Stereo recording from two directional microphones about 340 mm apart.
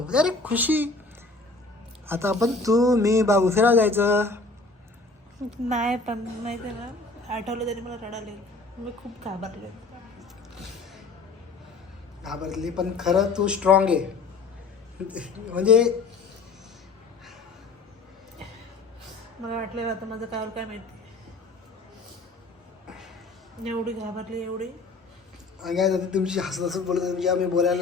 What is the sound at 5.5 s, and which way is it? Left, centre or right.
Speech, right.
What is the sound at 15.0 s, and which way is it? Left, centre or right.
A man's voice, centre.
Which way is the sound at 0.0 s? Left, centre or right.
Centre.